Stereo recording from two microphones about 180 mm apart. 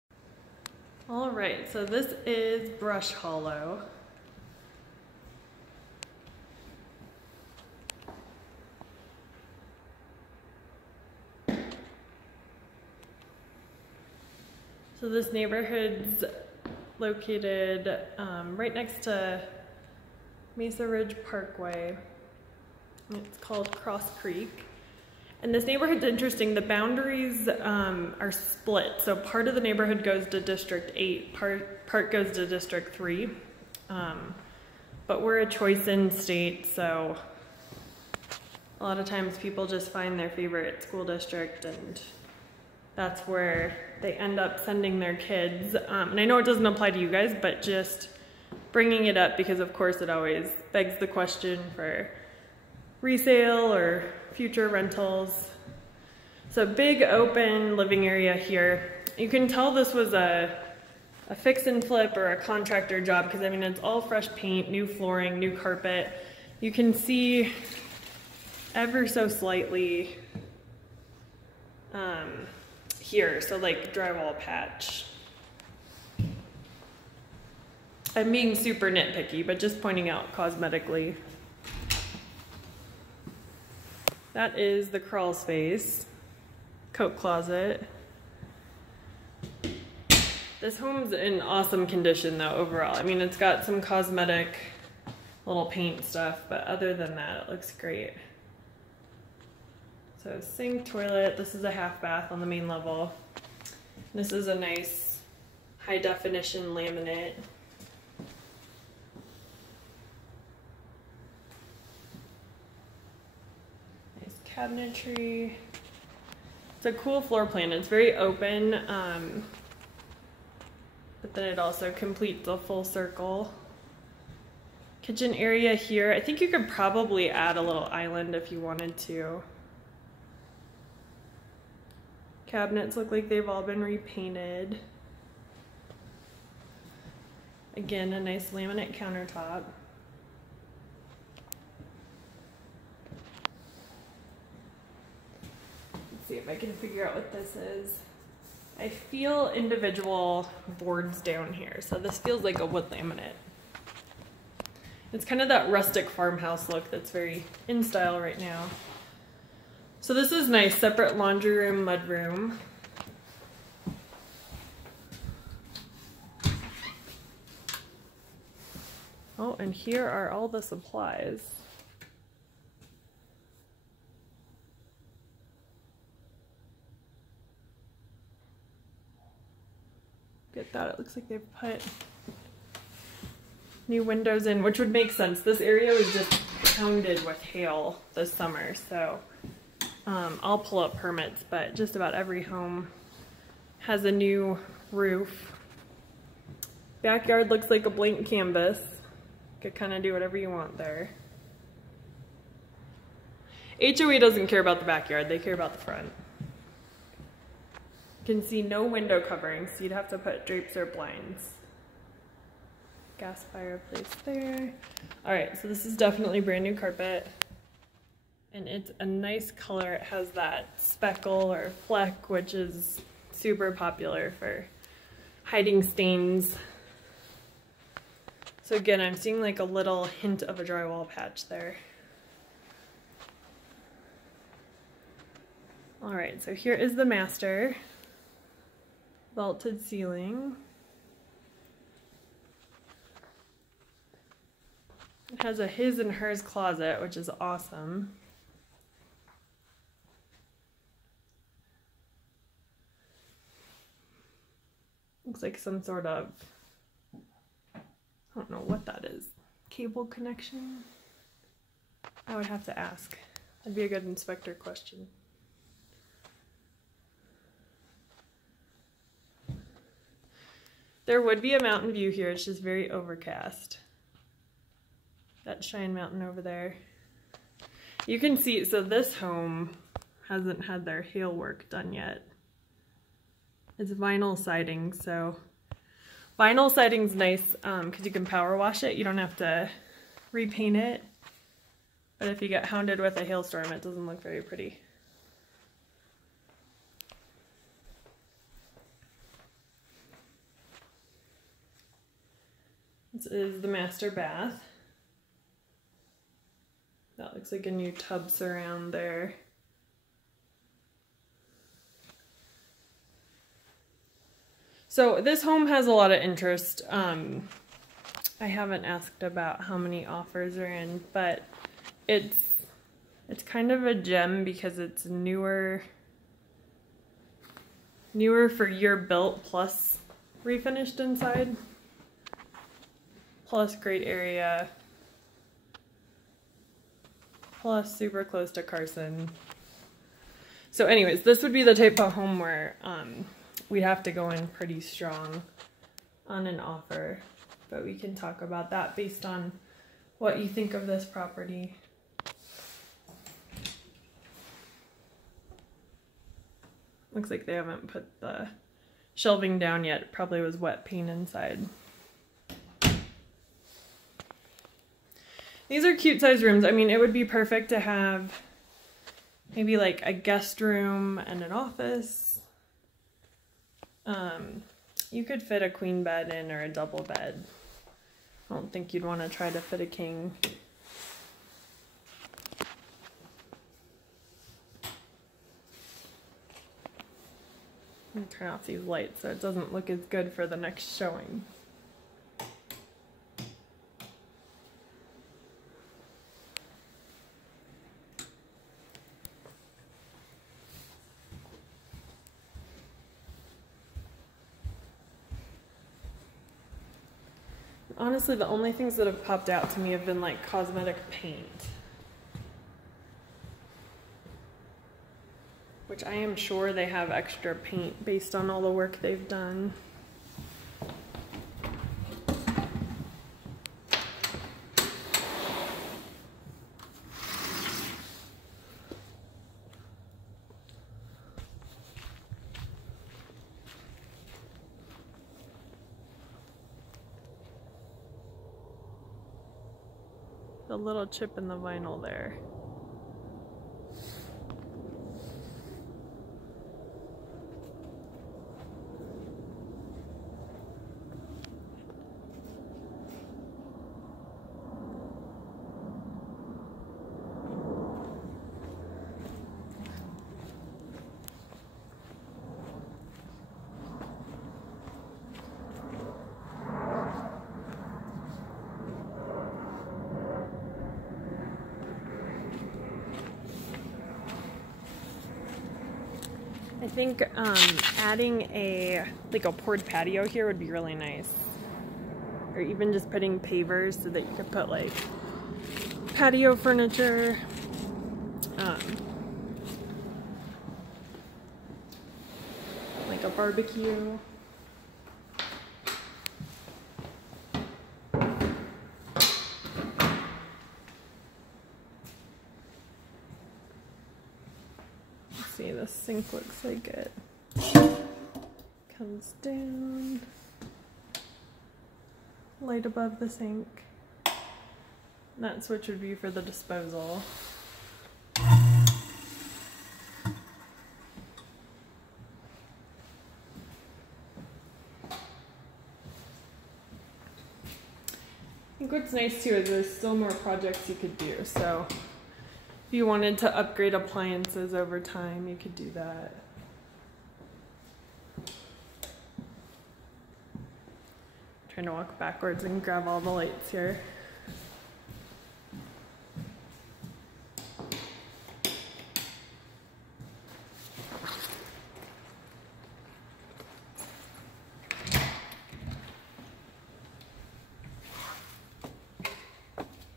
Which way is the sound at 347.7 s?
5° left (ahead or behind).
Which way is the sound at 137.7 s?
5° left (ahead or behind).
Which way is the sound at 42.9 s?
5° right (ahead or behind).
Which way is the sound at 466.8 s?
Centre (ahead or behind).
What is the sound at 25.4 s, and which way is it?
A woman's voice, 10° right (ahead or behind).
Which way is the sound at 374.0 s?
5° left (ahead or behind).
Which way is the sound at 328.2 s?
Centre (ahead or behind).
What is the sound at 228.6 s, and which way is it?
A woman's voice, centre (ahead or behind).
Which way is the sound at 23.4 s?
5° right (ahead or behind).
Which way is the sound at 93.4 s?
Centre (ahead or behind).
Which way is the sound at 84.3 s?
5° right (ahead or behind).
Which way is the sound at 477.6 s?
5° left (ahead or behind).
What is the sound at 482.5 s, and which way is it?
Speech, 5° right (ahead or behind).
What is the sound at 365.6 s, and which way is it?
Speech, 5° left (ahead or behind).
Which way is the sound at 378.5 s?
Centre (ahead or behind).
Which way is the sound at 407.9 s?
15° right (ahead or behind).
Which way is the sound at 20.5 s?
Centre (ahead or behind).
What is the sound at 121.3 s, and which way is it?
Speech, centre (ahead or behind).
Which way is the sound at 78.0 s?
Centre (ahead or behind).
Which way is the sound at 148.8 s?
10° right (ahead or behind).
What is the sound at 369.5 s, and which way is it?
Speech, centre (ahead or behind).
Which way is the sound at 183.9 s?
5° left (ahead or behind).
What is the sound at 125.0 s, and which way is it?
Speech, centre (ahead or behind).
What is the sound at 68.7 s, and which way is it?
Speech, centre (ahead or behind).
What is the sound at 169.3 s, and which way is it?
Speech, 5° right (ahead or behind).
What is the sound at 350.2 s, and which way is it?
Speech, 5° left (ahead or behind).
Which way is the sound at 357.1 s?
5° right (ahead or behind).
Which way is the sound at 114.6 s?
10° right (ahead or behind).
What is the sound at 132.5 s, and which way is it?
A woman's voice, 5° left (ahead or behind).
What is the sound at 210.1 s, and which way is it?
Speech, 10° left (ahead or behind).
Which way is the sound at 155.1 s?
Centre (ahead or behind).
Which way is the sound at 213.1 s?
10° left (ahead or behind).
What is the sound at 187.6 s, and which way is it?
Speech, 5° right (ahead or behind).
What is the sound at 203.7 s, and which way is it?
Speech, centre (ahead or behind).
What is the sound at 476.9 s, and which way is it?
Speech, 20° right (ahead or behind).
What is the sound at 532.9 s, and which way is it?
A woman's voice, 5° right (ahead or behind).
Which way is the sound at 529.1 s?
40° right (ahead or behind).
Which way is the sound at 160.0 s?
Centre (ahead or behind).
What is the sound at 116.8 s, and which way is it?
Speech, 5° right (ahead or behind).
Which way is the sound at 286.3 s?
5° right (ahead or behind).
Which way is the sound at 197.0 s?
10° left (ahead or behind).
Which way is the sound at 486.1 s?
25° right (ahead or behind).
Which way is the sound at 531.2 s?
20° right (ahead or behind).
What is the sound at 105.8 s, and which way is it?
Speech, centre (ahead or behind).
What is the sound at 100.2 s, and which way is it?
Speech, centre (ahead or behind).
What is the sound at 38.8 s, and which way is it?
A woman's voice, centre (ahead or behind).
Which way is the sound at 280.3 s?
5° left (ahead or behind).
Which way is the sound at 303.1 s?
Centre (ahead or behind).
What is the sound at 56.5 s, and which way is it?
A woman's voice, 10° right (ahead or behind).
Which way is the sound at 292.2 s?
5° left (ahead or behind).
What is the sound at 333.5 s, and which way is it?
Speech, centre (ahead or behind).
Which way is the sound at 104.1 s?
5° left (ahead or behind).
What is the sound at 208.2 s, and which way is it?
Speech, 10° left (ahead or behind).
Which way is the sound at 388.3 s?
5° right (ahead or behind).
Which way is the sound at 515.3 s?
10° right (ahead or behind).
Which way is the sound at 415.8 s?
Centre (ahead or behind).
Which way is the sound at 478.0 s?
20° right (ahead or behind).